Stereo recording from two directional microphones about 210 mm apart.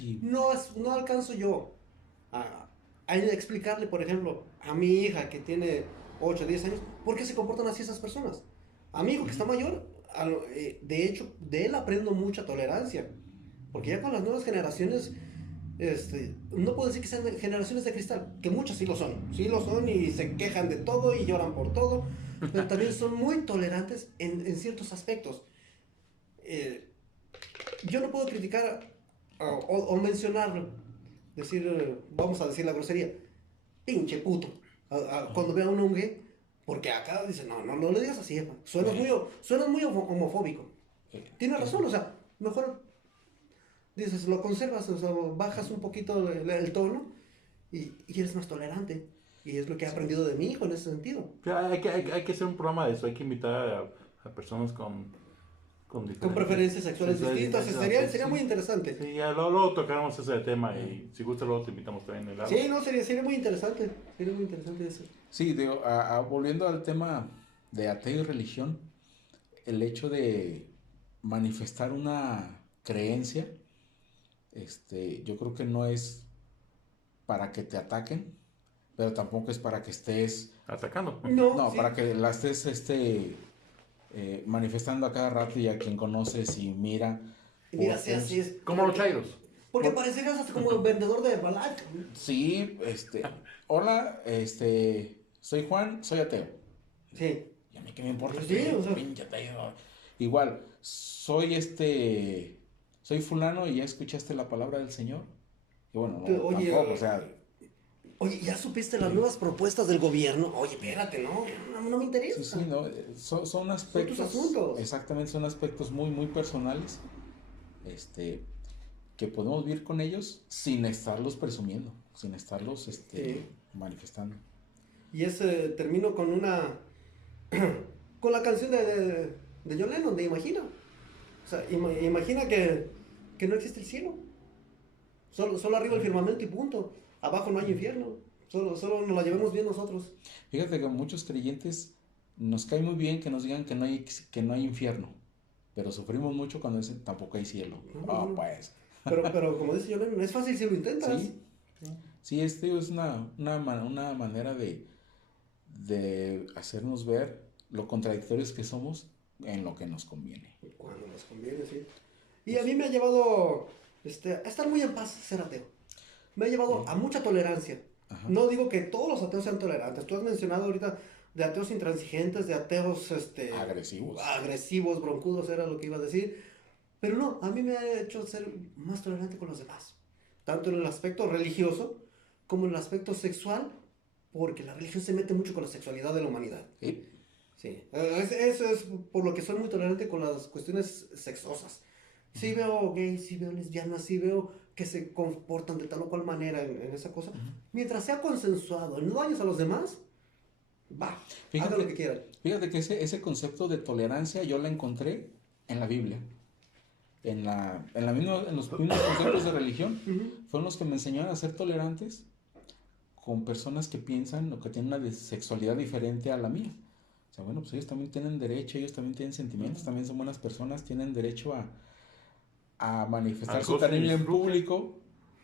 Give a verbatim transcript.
Sí. No, no alcanzo yo a, a explicarle, por ejemplo, a mi hija que tiene ocho, diez años, ¿por qué se comportan así esas personas? A mi hijo que está mayor, de hecho, de él aprendo mucha tolerancia. Porque ya con las nuevas generaciones, este, no puedo decir que sean generaciones de cristal, que muchas sí lo son, sí lo son y se quejan de todo y lloran por todo, pero también son muy tolerantes en, en ciertos aspectos. Eh, yo no puedo criticar o, o, o mencionarlo, decir, vamos a decir la grosería, pinche puto, a, a, cuando vea a un gay, porque acá dicen, no, no, no le digas así, suenas muy, suenas muy homofóbico. Tiene razón, o sea, mejor dices, lo conservas, o sea, bajas un poquito el, el tono y, y eres más tolerante. Y es lo que he aprendido de mi hijo en ese sentido. Hay que, hay, hay que hacer un programa de eso, hay que invitar a, a personas con, con, con preferencias sexuales sí, distintas, sí, sería, sería sí. muy interesante. Sí, ya luego, luego tocaremos ese tema y si gusta luego te invitamos también el lado. Sí, no, sería, sería muy interesante, sería muy interesante eso. Sí, digo, a, a, volviendo al tema de ateo y religión, el hecho de manifestar una creencia, este, yo creo que no es para que te ataquen, pero tampoco es para que estés atacando. No, no sí. para que la estés este, eh, manifestando a cada rato y a quien conoces y mira. Y mira, sí, así es. Como los chairos. Porque parecerías hasta como un vendedor de Herbalife. Sí, este, hola, este, soy Juan, soy ateo. Sí. ¿Y a mí qué me importa? Sí, o sea. Pinche ateo. Igual, soy este, soy fulano y ya escuchaste la palabra del Señor. Y bueno, no, oye, tampoco, o sea. Oye, ¿ya supiste las nuevas propuestas del gobierno? Oye, espérate, no, no, no me interesa. Sí, sí, no, son, son aspectos. Son tus asuntos. Exactamente, son aspectos muy, muy personales, este, que podemos vivir con ellos sin estarlos presumiendo, sin estarlos, este, sí. manifestando. Y ese termino con una, con la canción de, de, de John Lennon, de Imagina. O sea, ima, imagina que, que no existe el cielo, solo, solo arriba el firmamento y punto. Abajo no hay infierno, solo, solo nos la llevemos bien nosotros. Fíjate que a muchos creyentes nos cae muy bien que nos digan que no hay, que no hay infierno, pero sufrimos mucho cuando dicen tampoco hay cielo. No, oh, pues. Pero, pero como dice Yolanda, no es fácil si lo intentas. Sí, sí este es una, una, una manera de, de hacernos ver lo contradictorios que somos en lo que nos conviene. Cuando nos conviene, sí. Y a mí me ha llevado este, a estar muy en paz ser ateo. Me ha llevado a mucha tolerancia. Ajá. No digo que todos los ateos sean tolerantes. Tú has mencionado ahorita de ateos intransigentes, de ateos este, agresivos. Agresivos, broncudos, era lo que iba a decir. Pero no, a mí me ha hecho ser más tolerante con los demás. Tanto en el aspecto religioso como en el aspecto sexual, porque la religión se mete mucho con la sexualidad de la humanidad. Sí. Sí. Eso es por lo que soy muy tolerante con las cuestiones sexosas. Sí veo gays, sí veo lesbianas, sí veo que se comportan de tal o cual manera en, en esa cosa. Uh-huh. Mientras sea consensuado, no dañes a los demás, va, fíjate, hagan lo que quieran. Fíjate que ese, ese concepto de tolerancia yo lo encontré en la Biblia. En, la, en, la misma, en los mismos conceptos de religión, uh-huh. fueron los que me enseñaron a ser tolerantes con personas que piensan o que tienen una sexualidad diferente a la mía. O sea, bueno, pues ellos también tienen derecho, ellos también tienen sentimientos, uh-huh. también son buenas personas, tienen derecho a a manifestar su cariño en público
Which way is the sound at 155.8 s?
45° left (ahead or behind).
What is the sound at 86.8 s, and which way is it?
Speech, 45° left (ahead or behind).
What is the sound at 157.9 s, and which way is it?
Speech, 45° left (ahead or behind).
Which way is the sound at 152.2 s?
45° left (ahead or behind).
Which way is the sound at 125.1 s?
40° right (ahead or behind).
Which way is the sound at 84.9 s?
45° left (ahead or behind).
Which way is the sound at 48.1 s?
45° right (ahead or behind).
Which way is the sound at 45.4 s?
45° right (ahead or behind).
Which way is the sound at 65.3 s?
45° left (ahead or behind).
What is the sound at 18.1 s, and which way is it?
A man's voice, 45° right (ahead or behind).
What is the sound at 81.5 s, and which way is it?
Speech, 45° left (ahead or behind).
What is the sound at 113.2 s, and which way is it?
Speech, 45° left (ahead or behind).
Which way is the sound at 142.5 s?
45° left (ahead or behind).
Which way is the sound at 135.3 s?
40° right (ahead or behind).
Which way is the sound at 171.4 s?
40° right (ahead or behind).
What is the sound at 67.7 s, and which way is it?
Speech, 45° left (ahead or behind).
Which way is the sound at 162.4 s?
40° right (ahead or behind).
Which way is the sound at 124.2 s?
45° left (ahead or behind).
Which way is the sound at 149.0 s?
45° left (ahead or behind).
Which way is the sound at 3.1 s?
45° right (ahead or behind).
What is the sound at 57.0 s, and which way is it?
Speech, 50° right (ahead or behind).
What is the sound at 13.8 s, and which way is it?
A man's voice, 45° right (ahead or behind).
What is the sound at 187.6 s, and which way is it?
Speech, 45° right (ahead or behind).